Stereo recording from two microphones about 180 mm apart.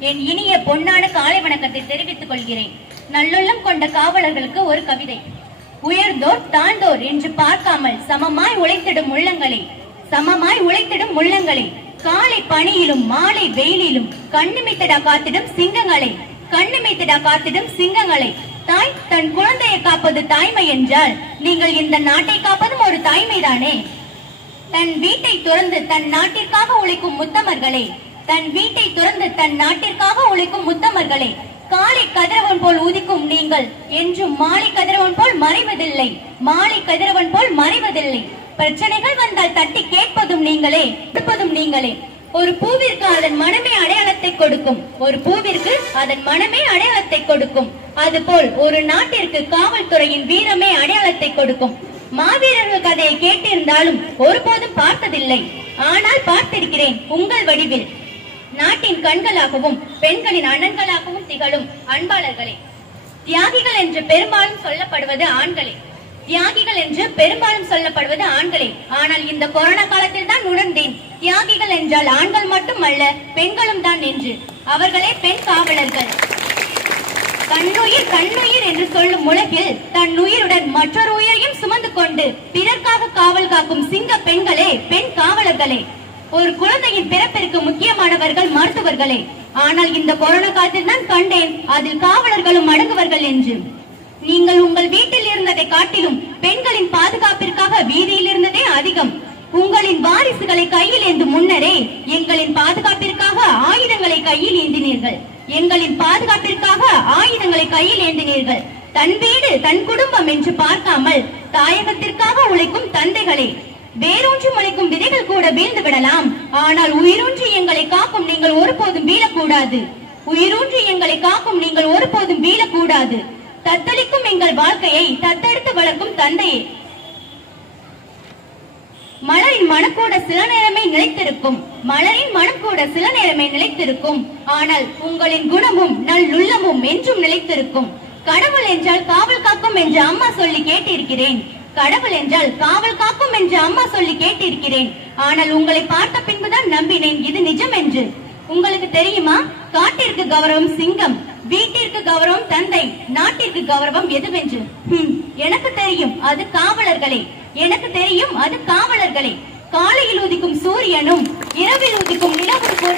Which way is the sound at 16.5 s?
50° left (ahead or behind).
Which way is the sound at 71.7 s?
45° left (ahead or behind).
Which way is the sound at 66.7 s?
45° left (ahead or behind).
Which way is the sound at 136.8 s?
40° left (ahead or behind).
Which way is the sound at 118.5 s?
40° left (ahead or behind).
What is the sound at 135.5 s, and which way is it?
A woman's voice, 40° left (ahead or behind).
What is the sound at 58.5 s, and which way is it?
A woman's voice, 40° left (ahead or behind).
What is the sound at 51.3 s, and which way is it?
A woman's voice, 40° left (ahead or behind).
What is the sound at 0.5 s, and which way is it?
A woman's voice, 55° left (ahead or behind).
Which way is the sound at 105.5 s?
40° left (ahead or behind).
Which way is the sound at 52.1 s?
55° left (ahead or behind).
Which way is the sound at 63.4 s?
45° left (ahead or behind).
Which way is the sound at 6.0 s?
40° left (ahead or behind).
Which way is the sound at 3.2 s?
50° left (ahead or behind).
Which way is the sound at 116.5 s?
40° left (ahead or behind).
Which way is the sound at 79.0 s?
50° left (ahead or behind).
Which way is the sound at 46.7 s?
45° left (ahead or behind).